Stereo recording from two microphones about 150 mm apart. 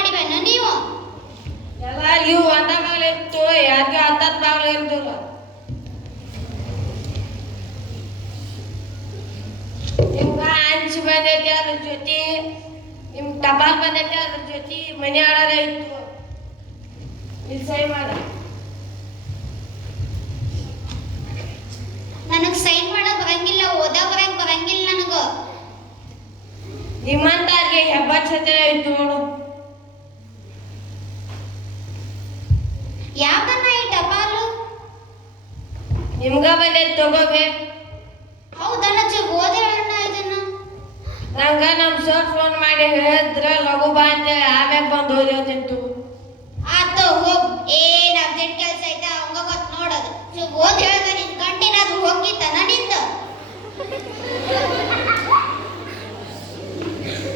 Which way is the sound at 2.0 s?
70° left (ahead or behind).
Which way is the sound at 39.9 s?
60° left (ahead or behind).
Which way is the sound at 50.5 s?
60° left (ahead or behind).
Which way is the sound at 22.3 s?
65° left (ahead or behind).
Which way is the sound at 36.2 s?
60° left (ahead or behind).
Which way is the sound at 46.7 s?
60° left (ahead or behind).